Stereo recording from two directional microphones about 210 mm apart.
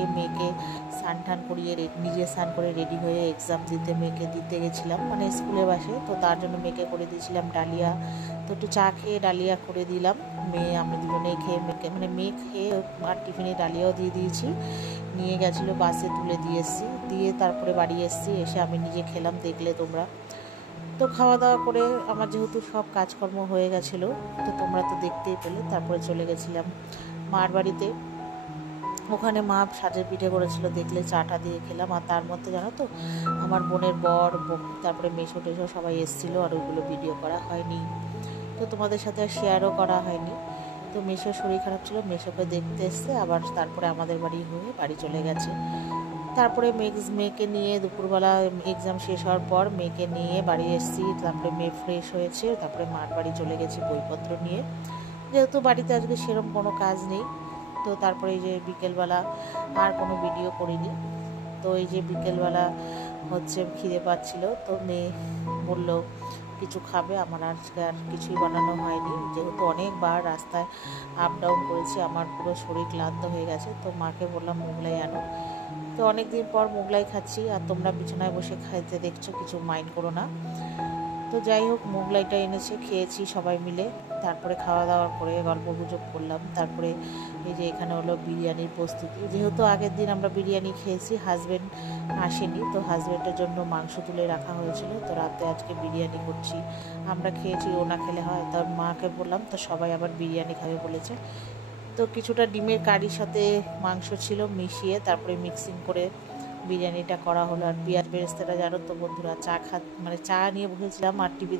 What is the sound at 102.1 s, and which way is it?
A woman's voice, 40° right (ahead or behind).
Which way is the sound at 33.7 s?
40° right (ahead or behind).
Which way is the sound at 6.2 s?
40° right (ahead or behind).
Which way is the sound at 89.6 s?
40° right (ahead or behind).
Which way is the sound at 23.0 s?
40° right (ahead or behind).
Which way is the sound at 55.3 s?
40° right (ahead or behind).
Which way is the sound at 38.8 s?
40° right (ahead or behind).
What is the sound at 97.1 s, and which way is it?
A woman's voice, 40° right (ahead or behind).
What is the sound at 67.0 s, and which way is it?
Speech, 40° right (ahead or behind).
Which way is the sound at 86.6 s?
40° right (ahead or behind).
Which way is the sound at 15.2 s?
45° right (ahead or behind).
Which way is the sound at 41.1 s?
40° right (ahead or behind).